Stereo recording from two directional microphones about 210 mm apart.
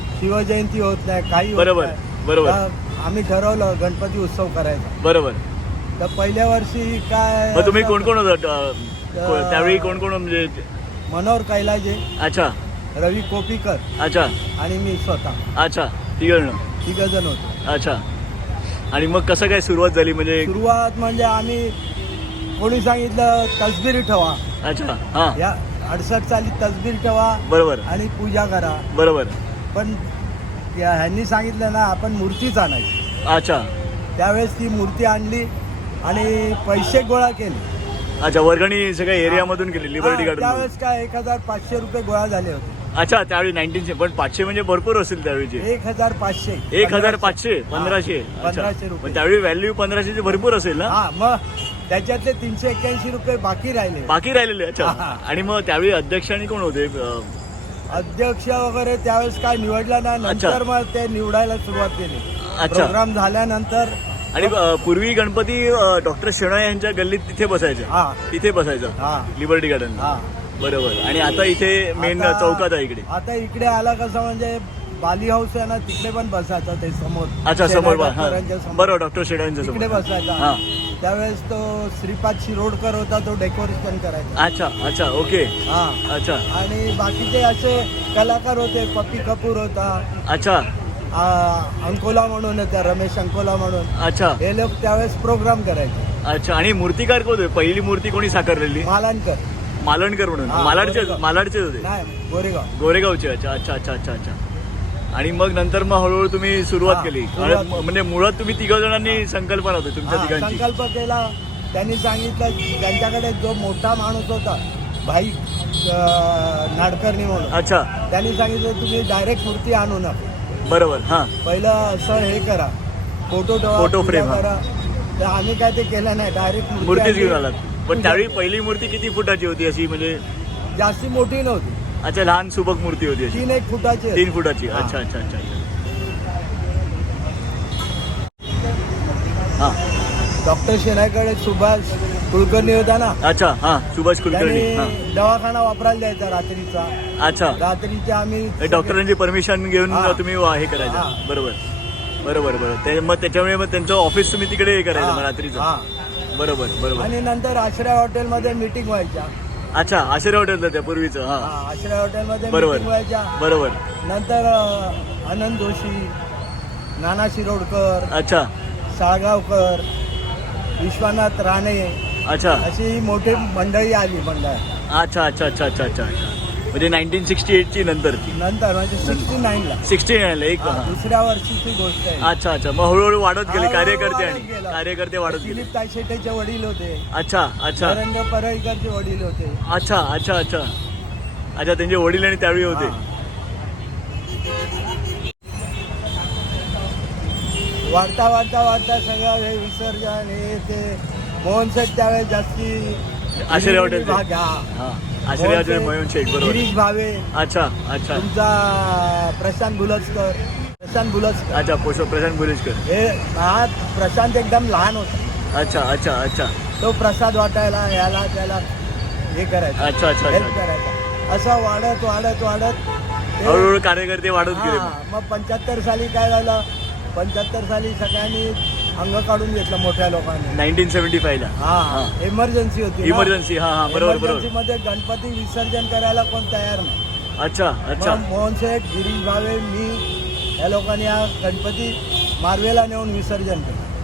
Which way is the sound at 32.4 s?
15° right (ahead or behind).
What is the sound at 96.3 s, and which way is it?
Speech, 10° right (ahead or behind).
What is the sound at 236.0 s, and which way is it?
Speech, 15° right (ahead or behind).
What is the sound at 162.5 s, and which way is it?
Speech, 10° right (ahead or behind).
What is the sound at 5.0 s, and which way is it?
Speech, 10° right (ahead or behind).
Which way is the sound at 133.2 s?
15° right (ahead or behind).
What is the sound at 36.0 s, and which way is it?
Speech, 30° right (ahead or behind).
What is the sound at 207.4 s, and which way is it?
Speech, 10° right (ahead or behind).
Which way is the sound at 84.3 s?
10° right (ahead or behind).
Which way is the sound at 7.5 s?
10° right (ahead or behind).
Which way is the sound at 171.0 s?
15° right (ahead or behind).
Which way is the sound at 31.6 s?
30° right (ahead or behind).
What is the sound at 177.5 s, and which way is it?
Speech, 10° right (ahead or behind).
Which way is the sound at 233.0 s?
10° right (ahead or behind).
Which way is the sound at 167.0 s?
10° right (ahead or behind).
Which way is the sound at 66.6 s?
10° right (ahead or behind).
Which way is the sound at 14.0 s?
10° right (ahead or behind).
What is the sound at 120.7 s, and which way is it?
A man's voice, 10° right (ahead or behind).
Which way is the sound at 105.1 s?
5° right (ahead or behind).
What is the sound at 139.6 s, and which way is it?
Speech, 10° right (ahead or behind).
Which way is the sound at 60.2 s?
10° right (ahead or behind).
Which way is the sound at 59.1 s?
30° right (ahead or behind).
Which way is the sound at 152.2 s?
10° right (ahead or behind).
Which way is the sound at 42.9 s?
10° right (ahead or behind).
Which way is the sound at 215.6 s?
10° right (ahead or behind).